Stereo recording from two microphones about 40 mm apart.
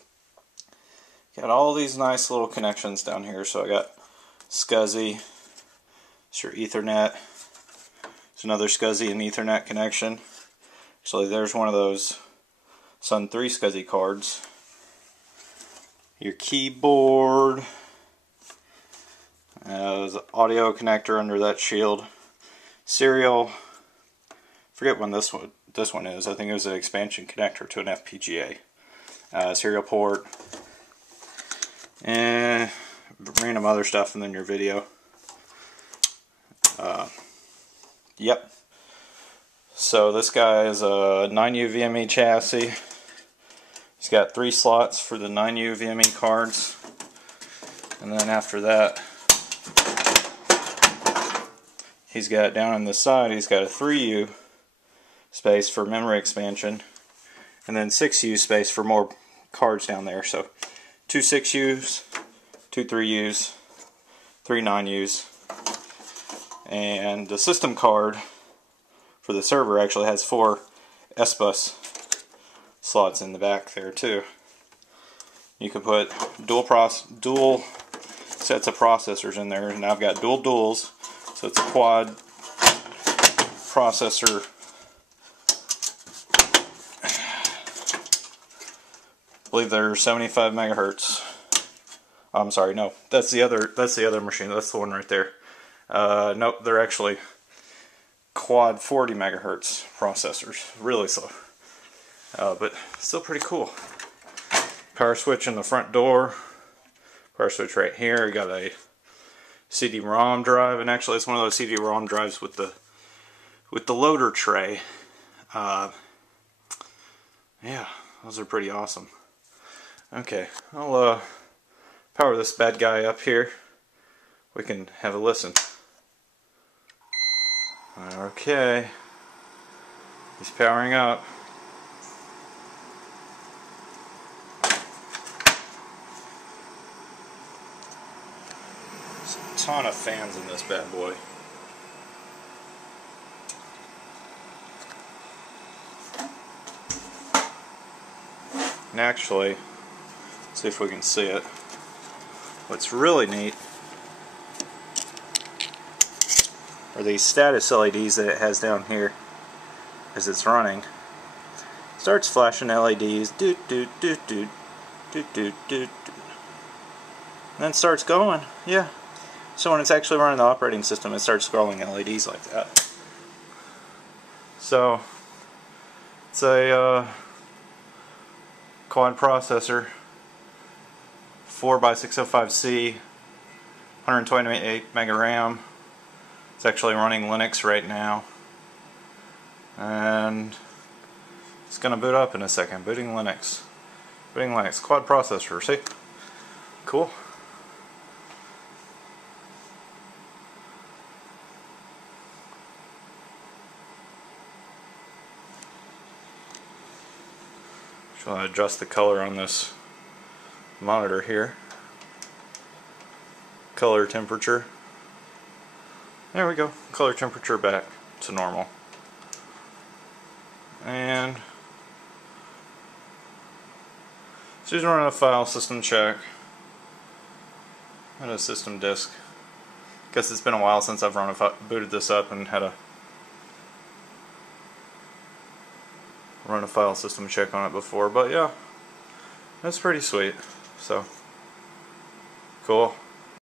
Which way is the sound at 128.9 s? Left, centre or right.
Centre.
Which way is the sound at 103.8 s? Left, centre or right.
Centre.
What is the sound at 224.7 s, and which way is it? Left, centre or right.
Speech, centre.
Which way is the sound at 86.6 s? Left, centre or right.
Centre.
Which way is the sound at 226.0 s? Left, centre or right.
Centre.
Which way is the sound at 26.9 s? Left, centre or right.
Centre.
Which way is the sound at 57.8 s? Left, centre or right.
Centre.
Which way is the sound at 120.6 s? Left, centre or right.
Right.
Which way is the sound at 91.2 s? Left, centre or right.
Centre.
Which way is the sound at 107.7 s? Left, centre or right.
Centre.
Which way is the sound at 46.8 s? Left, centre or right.
Centre.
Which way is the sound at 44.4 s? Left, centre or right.
Right.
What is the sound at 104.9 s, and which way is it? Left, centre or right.
Speech, centre.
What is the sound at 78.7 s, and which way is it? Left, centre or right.
Speech, centre.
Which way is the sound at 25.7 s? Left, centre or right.
Right.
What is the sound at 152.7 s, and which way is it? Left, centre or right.
Speech, centre.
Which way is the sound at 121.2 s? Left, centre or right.
Right.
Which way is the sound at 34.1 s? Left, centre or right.
Right.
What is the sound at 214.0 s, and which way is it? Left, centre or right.
Speech, centre.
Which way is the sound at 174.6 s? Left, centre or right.
Centre.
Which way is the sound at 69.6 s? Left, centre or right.
Right.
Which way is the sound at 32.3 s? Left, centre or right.
Right.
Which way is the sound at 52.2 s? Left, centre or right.
Right.